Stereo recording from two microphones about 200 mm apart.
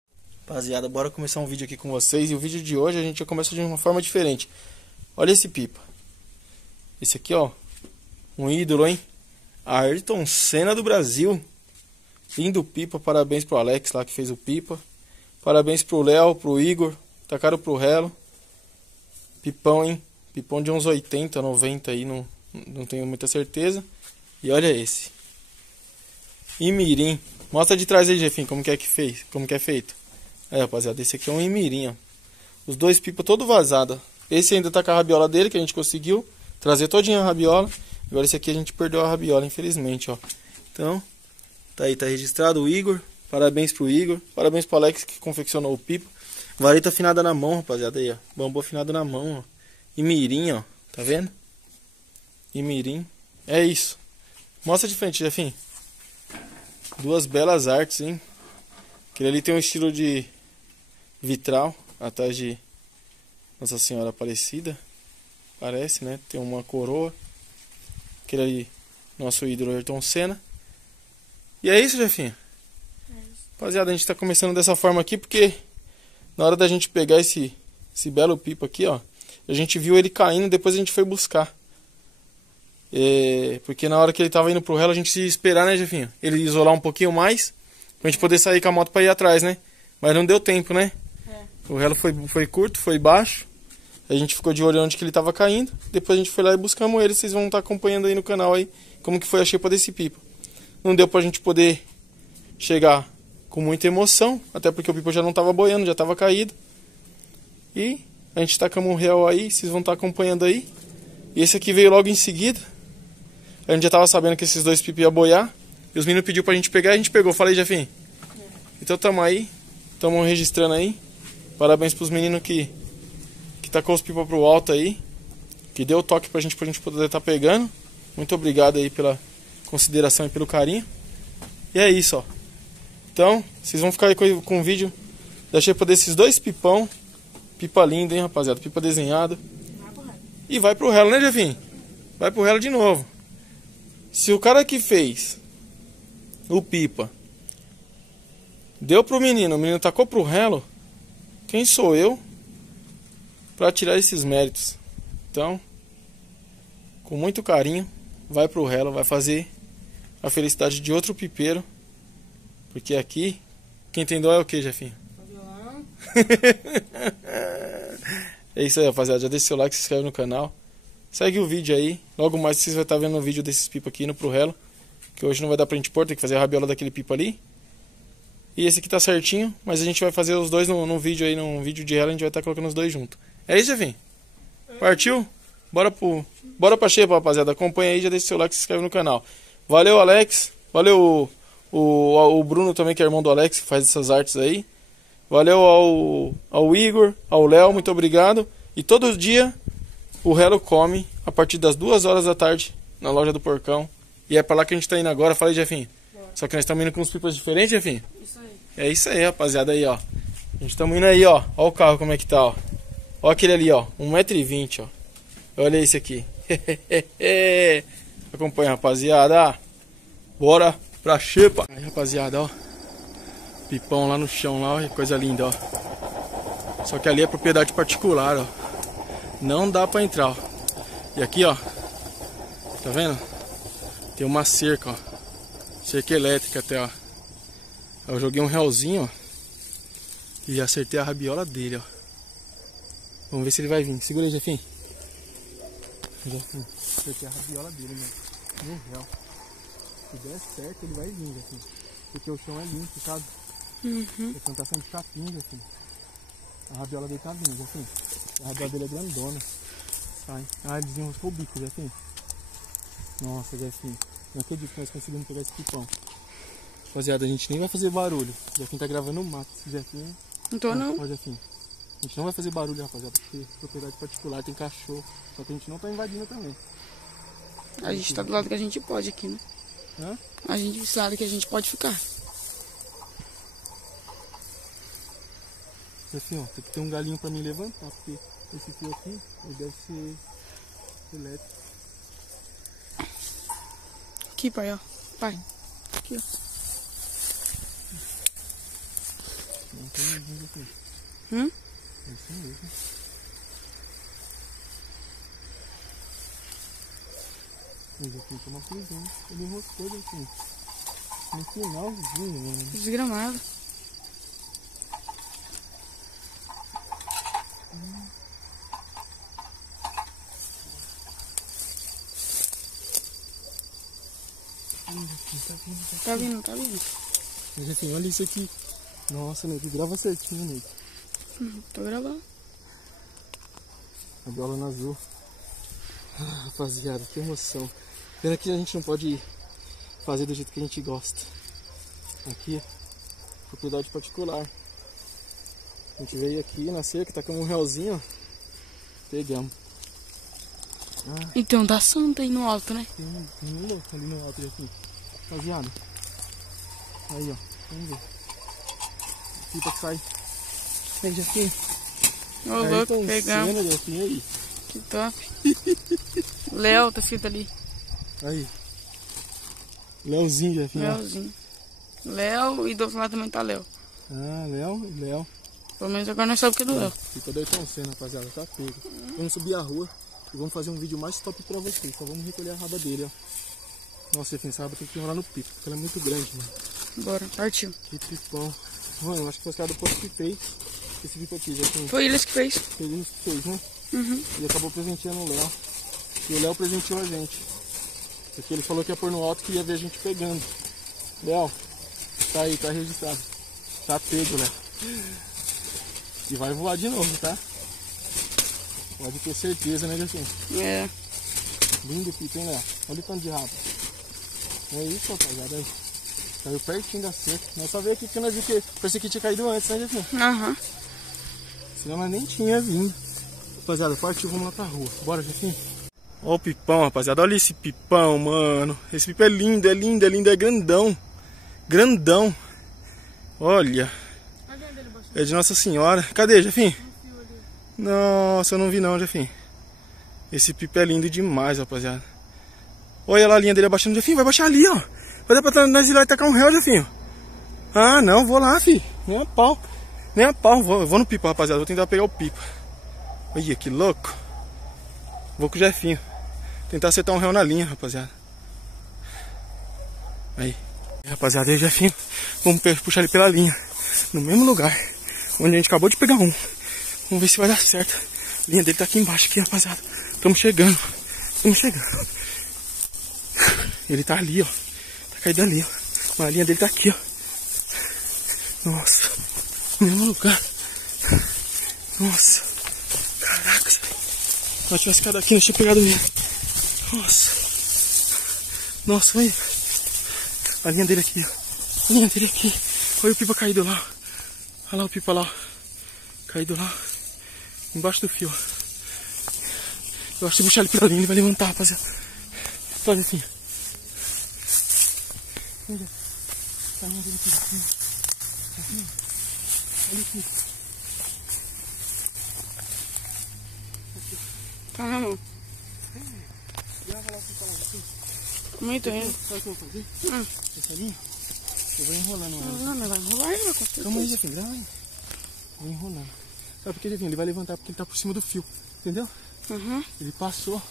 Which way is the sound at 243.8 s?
15° right (ahead or behind).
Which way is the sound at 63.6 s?
Centre (ahead or behind).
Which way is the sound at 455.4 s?
10° right (ahead or behind).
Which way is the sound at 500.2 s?
25° left (ahead or behind).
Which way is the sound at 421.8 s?
5° left (ahead or behind).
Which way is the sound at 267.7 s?
20° right (ahead or behind).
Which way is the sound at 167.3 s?
10° left (ahead or behind).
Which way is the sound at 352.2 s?
5° right (ahead or behind).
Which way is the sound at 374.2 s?
35° right (ahead or behind).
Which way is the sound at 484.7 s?
40° left (ahead or behind).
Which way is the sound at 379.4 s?
20° left (ahead or behind).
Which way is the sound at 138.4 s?
Centre (ahead or behind).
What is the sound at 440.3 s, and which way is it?
Speech, centre (ahead or behind).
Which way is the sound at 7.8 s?
25° right (ahead or behind).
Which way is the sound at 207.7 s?
5° left (ahead or behind).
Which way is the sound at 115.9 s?
Centre (ahead or behind).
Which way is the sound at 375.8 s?
5° right (ahead or behind).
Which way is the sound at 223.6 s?
Centre (ahead or behind).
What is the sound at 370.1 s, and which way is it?
Cricket, 40° right (ahead or behind).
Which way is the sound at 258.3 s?
5° right (ahead or behind).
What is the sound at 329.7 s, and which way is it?
Speech, 15° right (ahead or behind).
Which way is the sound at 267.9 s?
5° right (ahead or behind).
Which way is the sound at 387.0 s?
15° right (ahead or behind).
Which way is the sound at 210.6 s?
15° left (ahead or behind).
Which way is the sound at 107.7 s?
5° left (ahead or behind).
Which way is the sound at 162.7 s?
Centre (ahead or behind).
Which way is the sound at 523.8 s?
25° right (ahead or behind).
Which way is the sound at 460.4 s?
Centre (ahead or behind).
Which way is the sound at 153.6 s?
5° left (ahead or behind).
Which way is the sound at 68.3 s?
Centre (ahead or behind).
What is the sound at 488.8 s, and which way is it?
Speech, 25° left (ahead or behind).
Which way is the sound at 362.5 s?
5° right (ahead or behind).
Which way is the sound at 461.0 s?
20° left (ahead or behind).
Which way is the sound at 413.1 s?
5° right (ahead or behind).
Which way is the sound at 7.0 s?
Centre (ahead or behind).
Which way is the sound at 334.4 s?
5° right (ahead or behind).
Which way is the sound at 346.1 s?
15° left (ahead or behind).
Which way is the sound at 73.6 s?
5° left (ahead or behind).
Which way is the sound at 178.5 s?
5° left (ahead or behind).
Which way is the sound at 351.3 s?
30° right (ahead or behind).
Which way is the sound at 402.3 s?
Centre (ahead or behind).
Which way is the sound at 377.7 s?
20° left (ahead or behind).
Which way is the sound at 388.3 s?
20° left (ahead or behind).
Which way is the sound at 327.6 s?
60° right (ahead or behind).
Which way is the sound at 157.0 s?
Centre (ahead or behind).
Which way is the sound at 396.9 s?
5° left (ahead or behind).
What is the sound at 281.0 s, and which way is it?
Speech, 25° right (ahead or behind).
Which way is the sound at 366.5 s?
10° right (ahead or behind).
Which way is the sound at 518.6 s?
5° right (ahead or behind).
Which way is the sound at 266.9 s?
55° right (ahead or behind).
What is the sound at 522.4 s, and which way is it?
Insect, 20° right (ahead or behind).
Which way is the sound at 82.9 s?
Centre (ahead or behind).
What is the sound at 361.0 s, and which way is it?
Speech, 55° right (ahead or behind).